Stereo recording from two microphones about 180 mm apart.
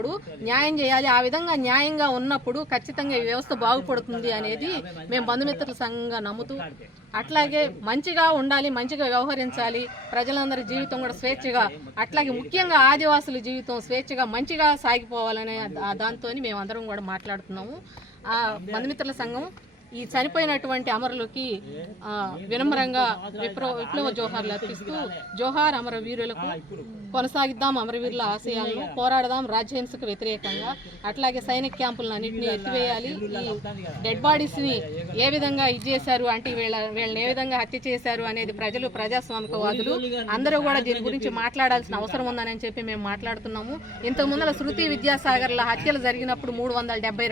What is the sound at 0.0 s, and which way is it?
A woman's voice, 15° right (ahead or behind).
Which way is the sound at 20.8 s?
10° right (ahead or behind).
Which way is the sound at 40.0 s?
65° left (ahead or behind).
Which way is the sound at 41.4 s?
10° right (ahead or behind).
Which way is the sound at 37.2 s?
10° right (ahead or behind).